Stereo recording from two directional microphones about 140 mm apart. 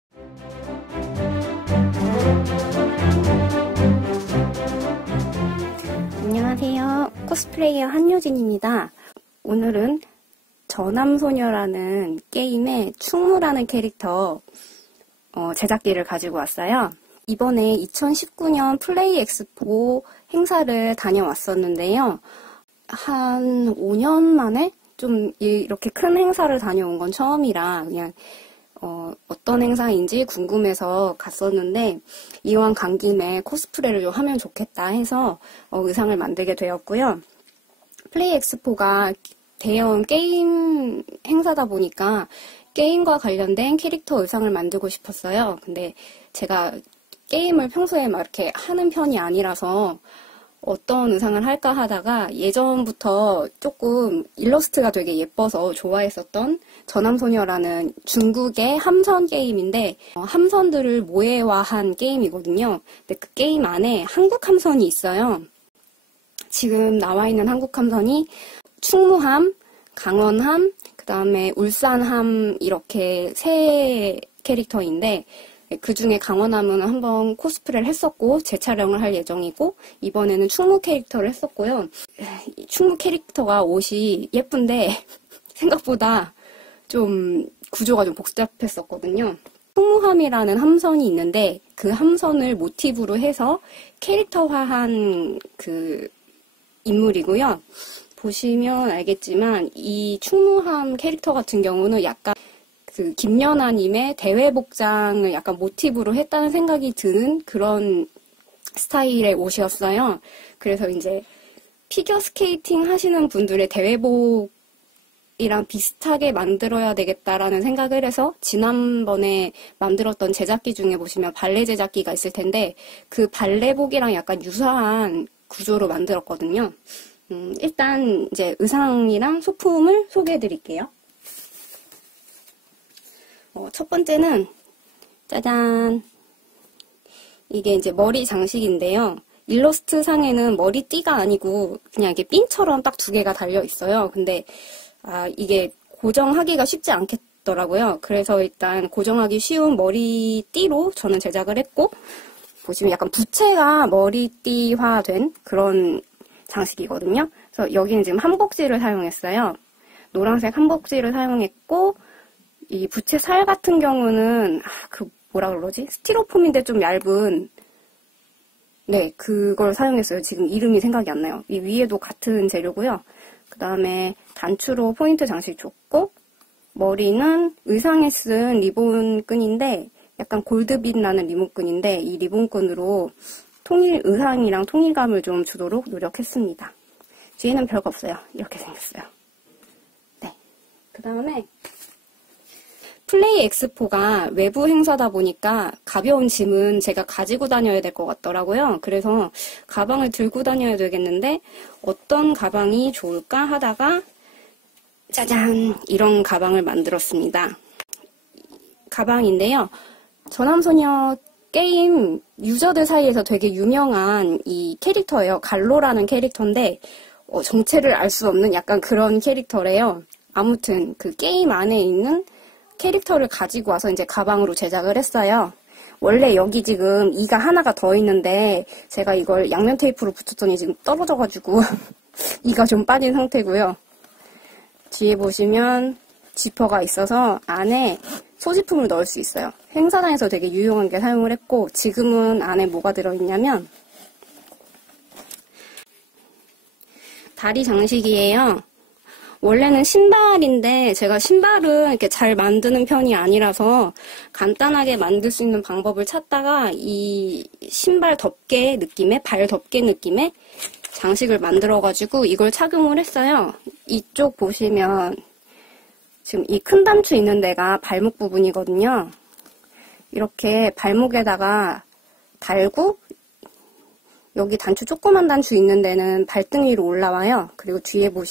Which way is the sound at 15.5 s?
15° right (ahead or behind).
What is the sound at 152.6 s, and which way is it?
Speech, 20° right (ahead or behind).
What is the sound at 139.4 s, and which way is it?
A woman's voice, 40° right (ahead or behind).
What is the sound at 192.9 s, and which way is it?
A woman's voice, 40° right (ahead or behind).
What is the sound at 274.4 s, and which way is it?
Speech, 20° right (ahead or behind).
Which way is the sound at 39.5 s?
35° right (ahead or behind).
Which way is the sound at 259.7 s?
40° right (ahead or behind).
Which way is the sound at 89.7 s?
40° right (ahead or behind).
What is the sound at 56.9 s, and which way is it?
Speech, 25° right (ahead or behind).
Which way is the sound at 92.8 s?
35° right (ahead or behind).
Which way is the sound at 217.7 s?
25° right (ahead or behind).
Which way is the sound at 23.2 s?
30° right (ahead or behind).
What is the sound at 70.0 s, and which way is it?
Speech, 35° right (ahead or behind).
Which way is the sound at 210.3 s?
30° right (ahead or behind).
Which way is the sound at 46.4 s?
40° right (ahead or behind).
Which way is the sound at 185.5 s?
15° right (ahead or behind).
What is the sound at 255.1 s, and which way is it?
Speech, 35° right (ahead or behind).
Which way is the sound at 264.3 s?
10° right (ahead or behind).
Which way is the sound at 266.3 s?
10° right (ahead or behind).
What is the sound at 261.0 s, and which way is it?
Speech, 85° right.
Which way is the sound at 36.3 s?
15° right (ahead or behind).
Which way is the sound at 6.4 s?
10° right (ahead or behind).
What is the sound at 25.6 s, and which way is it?
A woman's voice, 15° right (ahead or behind).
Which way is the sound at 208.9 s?
55° right (ahead or behind).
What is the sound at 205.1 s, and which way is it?
Speech, 60° right (ahead or behind).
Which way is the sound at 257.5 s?
60° right (ahead or behind).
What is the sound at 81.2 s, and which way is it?
Speech, 50° right (ahead or behind).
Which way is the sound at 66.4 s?
50° right (ahead or behind).